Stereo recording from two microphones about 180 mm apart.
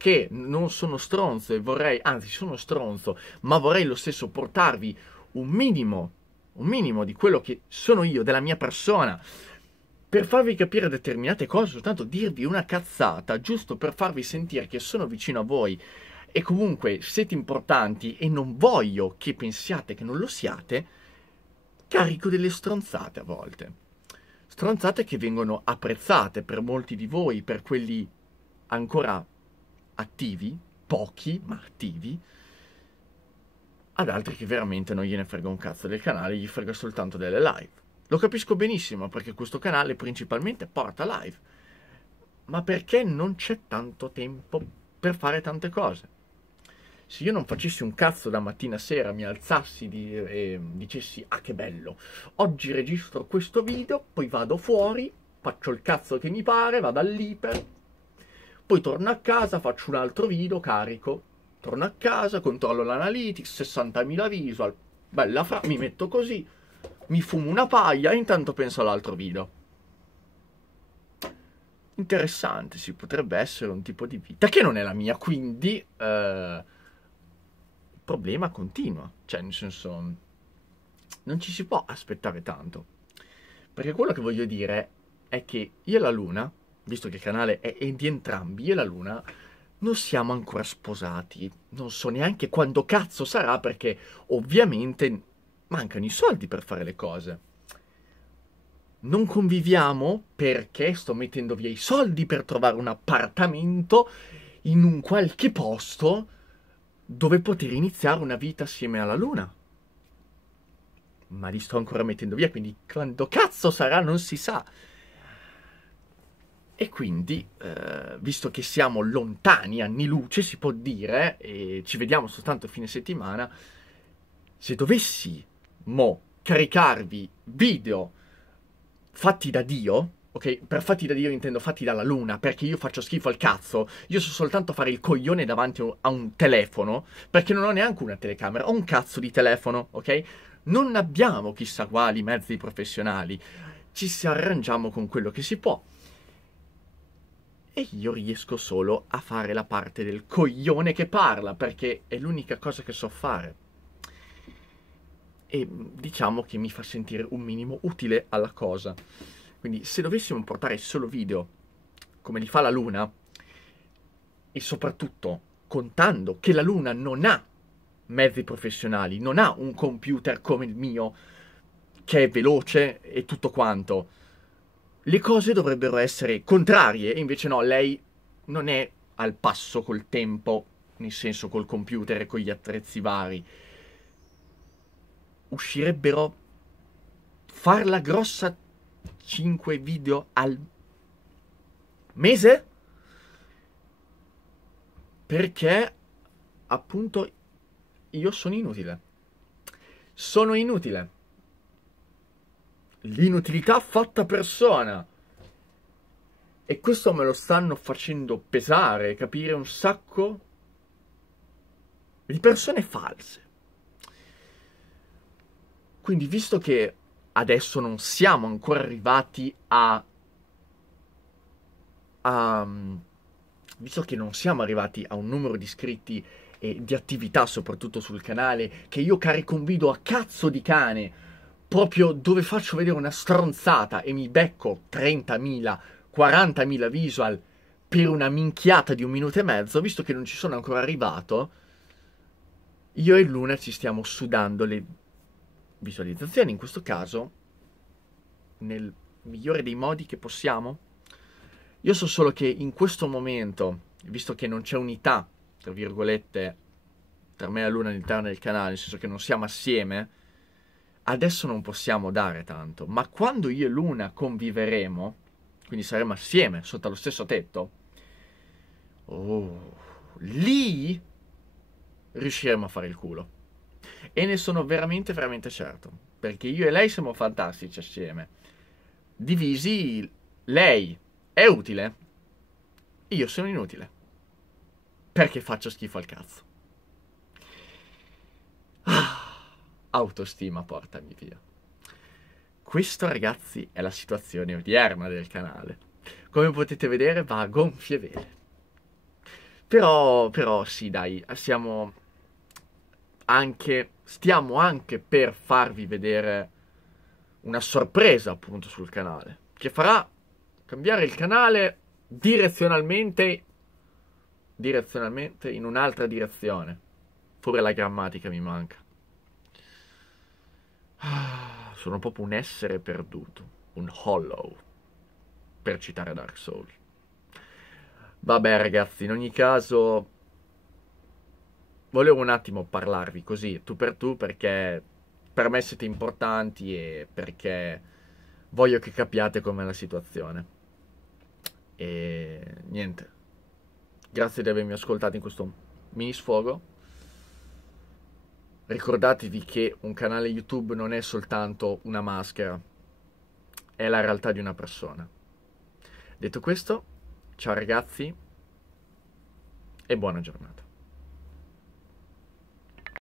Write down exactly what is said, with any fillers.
che non sono stronzo e vorrei, anzi sono stronzo, ma vorrei lo stesso portarvi un minimo, un minimo di quello che sono io, della mia persona, per farvi capire determinate cose, soltanto dirvi una cazzata, giusto per farvi sentire che sono vicino a voi e comunque siete importanti e non voglio che pensiate che non lo siate, carico delle stronzate a volte. Stronzate che vengono apprezzate per molti di voi, per quelli ancora attivi, pochi ma attivi, ad altri che veramente non gliene frega un cazzo del canale, gli frega soltanto delle live. Lo capisco benissimo perché questo canale principalmente porta live, ma perché non c'è tanto tempo per fare tante cose. Se io non facessi un cazzo da mattina a sera, mi alzassi di, e dicessi ah che bello, oggi registro questo video, poi vado fuori, faccio il cazzo che mi pare, vado all'iper, poi torno a casa, faccio un altro video, carico, torno a casa, controllo l'analytics, sessantamila visual, bella fra, mi metto così, mi fumo una paglia e intanto penso all'altro video. Interessante, si potrebbe essere un tipo di vita che non è la mia, quindi eh, il problema continua, cioè nel senso non ci si può aspettare tanto, perché quello che voglio dire è che io e la Luna, visto che il canale è, è di entrambi, io e la Luna non siamo ancora sposati, non so neanche quando cazzo sarà, perché ovviamente mancano i soldi per fare le cose. Non conviviamo perché sto mettendo via i soldi per trovare un appartamento in un qualche posto dove poter iniziare una vita assieme alla Luna. Ma li sto ancora mettendo via, quindi quando cazzo sarà non si sa. E quindi, eh, visto che siamo lontani, anni luce si può dire, e ci vediamo soltanto a fine settimana, se dovessi mo caricarvi video fatti da Dio, ok? Per fatti da Dio intendo fatti dalla Luna, perché io faccio schifo al cazzo, io so soltanto fare il coglione davanti a un telefono, perché non ho neanche una telecamera, ho un cazzo di telefono, ok? Non abbiamo chissà quali mezzi professionali, ci si arrangiamo con quello che si può. E io riesco solo a fare la parte del coglione che parla, perché è l'unica cosa che so fare. E diciamo che mi fa sentire un minimo utile alla cosa. Quindi se dovessimo portare solo video, come li fa la Luna, e soprattutto contando che la Luna non ha mezzi professionali, non ha un computer come il mio, che è veloce e tutto quanto, le cose dovrebbero essere contrarie, e invece no, lei non è al passo col tempo, nel senso col computer e con gli attrezzi vari. Uscirebbero, farla grossa, cinque video al mese? Perché appunto io sono inutile. Sono inutile. L'inutilità fatta persona. E questo me lo stanno facendo pesare, capire un sacco di persone false. Quindi, visto che adesso non siamo ancora arrivati a... a visto che non siamo arrivati a un numero di iscritti e di attività, soprattutto sul canale, che io carico un video a cazzo di cane, proprio dove faccio vedere una stronzata e mi becco trentamila, quarantamila visual per una minchiata di un minuto e mezzo, visto che non ci sono ancora arrivato, io e Luna ci stiamo sudando le visualizzazioni, in questo caso, nel migliore dei modi che possiamo. Io so solo che in questo momento, visto che non c'è unità, tra virgolette, tra me e Luna all'interno del canale, nel senso che non siamo assieme, adesso non possiamo dare tanto. Ma quando io e Luna conviveremo, quindi saremo assieme, sotto lo stesso tetto, oh, lì riusciremo a fare il culo. E ne sono veramente, veramente certo. Perché io e lei siamo fantastici assieme. Divisi, lei è utile, io sono inutile. Perché faccio schifo al cazzo. Ah, autostima, portami via. Questo, ragazzi, è la situazione odierna del canale. Come potete vedere, va a gonfie vele. Però, però, sì, dai, siamo anche, stiamo anche per farvi vedere una sorpresa, appunto, sul canale. Che farà cambiare il canale direzionalmente, direzionalmente in un'altra direzione. Pure la grammatica mi manca. Ah, sono proprio un essere perduto, un hollow, per citare Dark Souls. Vabbè, ragazzi, in ogni caso volevo un attimo parlarvi così, tu per tu, perché per me siete importanti e perché voglio che capiate com'è la situazione. E niente, grazie di avermi ascoltato in questo mini sfogo. Ricordatevi che un canale YouTube non è soltanto una maschera, è la realtà di una persona. Detto questo, ciao ragazzi e buona giornata.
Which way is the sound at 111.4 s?
15° left (ahead or behind).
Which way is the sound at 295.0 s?
Centre (ahead or behind).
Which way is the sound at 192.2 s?
5° left (ahead or behind).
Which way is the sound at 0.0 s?
5° left (ahead or behind).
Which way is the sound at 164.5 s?
5° left (ahead or behind).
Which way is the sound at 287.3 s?
5° right (ahead or behind).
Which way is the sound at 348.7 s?
5° left (ahead or behind).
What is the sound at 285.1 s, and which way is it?
Speech, centre (ahead or behind).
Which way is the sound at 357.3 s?
5° left (ahead or behind).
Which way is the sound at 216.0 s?
Centre (ahead or behind).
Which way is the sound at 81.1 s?
5° right (ahead or behind).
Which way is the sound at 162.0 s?
5° left (ahead or behind).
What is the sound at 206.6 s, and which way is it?
Speech, 20° left (ahead or behind).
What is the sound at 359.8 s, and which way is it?
Speech, 5° left (ahead or behind).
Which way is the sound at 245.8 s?
10° left (ahead or behind).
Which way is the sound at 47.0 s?
Centre (ahead or behind).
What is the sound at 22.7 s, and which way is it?
Speech, centre (ahead or behind).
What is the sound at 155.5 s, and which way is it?
Speech, 10° left (ahead or behind).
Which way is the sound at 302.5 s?
5° left (ahead or behind).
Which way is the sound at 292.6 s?
Centre (ahead or behind).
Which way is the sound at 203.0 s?
15° left (ahead or behind).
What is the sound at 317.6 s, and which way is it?
Speech, 5° left (ahead or behind).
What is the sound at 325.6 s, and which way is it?
Speech, 5° left (ahead or behind).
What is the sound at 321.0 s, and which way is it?
Speech, 5° left (ahead or behind).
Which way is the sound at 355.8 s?
5° left (ahead or behind).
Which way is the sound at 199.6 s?
Centre (ahead or behind).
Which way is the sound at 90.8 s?
Centre (ahead or behind).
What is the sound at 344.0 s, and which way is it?
Speech, centre (ahead or behind).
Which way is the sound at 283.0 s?
Centre (ahead or behind).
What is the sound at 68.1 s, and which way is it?
Speech, 5° right (ahead or behind).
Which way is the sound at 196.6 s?
15° left (ahead or behind).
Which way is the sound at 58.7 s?
5° left (ahead or behind).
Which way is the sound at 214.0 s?
Centre (ahead or behind).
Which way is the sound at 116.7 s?
5° right (ahead or behind).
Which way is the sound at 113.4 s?
5° left (ahead or behind).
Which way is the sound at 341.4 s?
Centre (ahead or behind).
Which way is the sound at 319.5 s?
Centre (ahead or behind).